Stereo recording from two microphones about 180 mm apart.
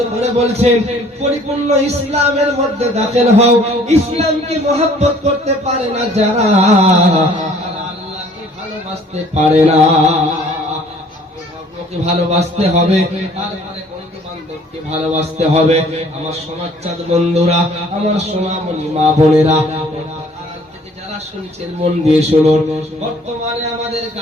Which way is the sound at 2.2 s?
35° right (ahead or behind).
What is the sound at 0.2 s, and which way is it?
Speech, 35° right (ahead or behind).